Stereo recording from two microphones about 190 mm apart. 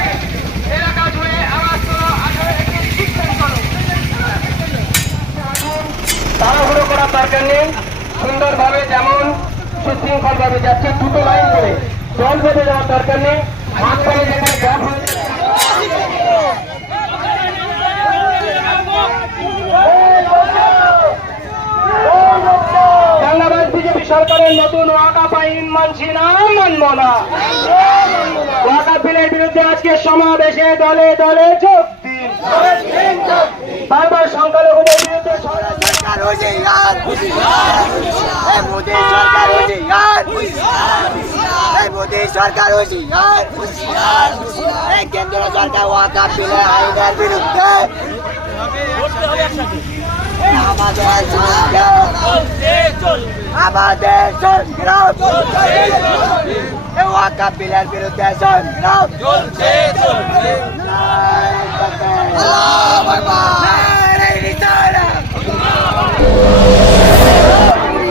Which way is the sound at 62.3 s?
20° right (ahead or behind).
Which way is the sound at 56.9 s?
Centre (ahead or behind).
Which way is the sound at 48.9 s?
15° left (ahead or behind).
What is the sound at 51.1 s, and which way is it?
Speech, 20° right (ahead or behind).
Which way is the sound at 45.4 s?
30° right (ahead or behind).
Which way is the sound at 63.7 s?
70° left (ahead or behind).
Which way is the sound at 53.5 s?
15° right (ahead or behind).